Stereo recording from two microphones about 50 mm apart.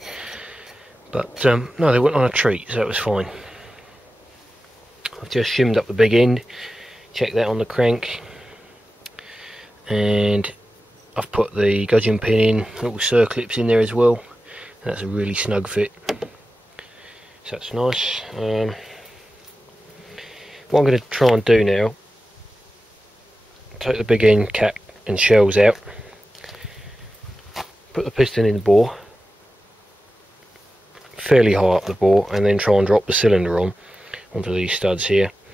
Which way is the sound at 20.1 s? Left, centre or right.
Centre.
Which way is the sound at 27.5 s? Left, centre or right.
Centre.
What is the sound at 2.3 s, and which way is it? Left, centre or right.
Speech, right.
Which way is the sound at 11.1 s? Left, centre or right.
Right.